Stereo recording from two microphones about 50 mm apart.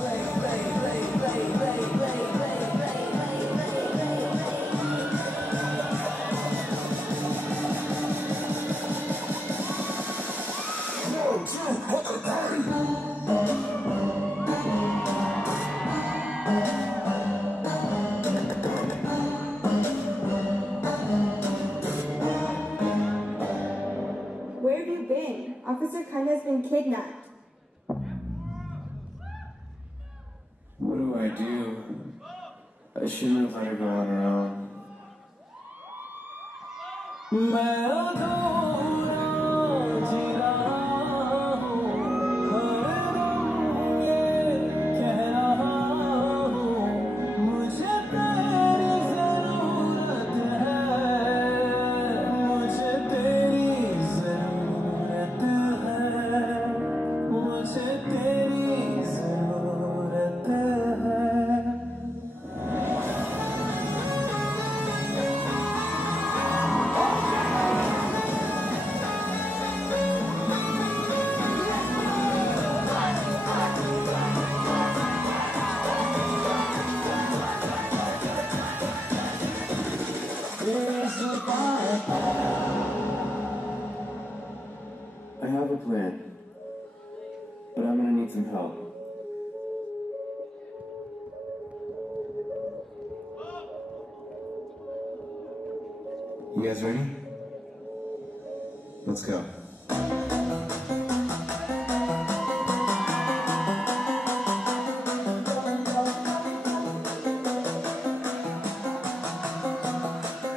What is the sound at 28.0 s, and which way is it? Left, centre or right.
Music, centre.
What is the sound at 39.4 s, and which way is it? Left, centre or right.
Music, right.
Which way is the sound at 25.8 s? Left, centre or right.
Right.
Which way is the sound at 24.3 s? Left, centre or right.
Centre.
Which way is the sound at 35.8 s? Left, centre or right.
Right.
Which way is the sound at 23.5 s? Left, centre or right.
Right.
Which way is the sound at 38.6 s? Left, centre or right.
Left.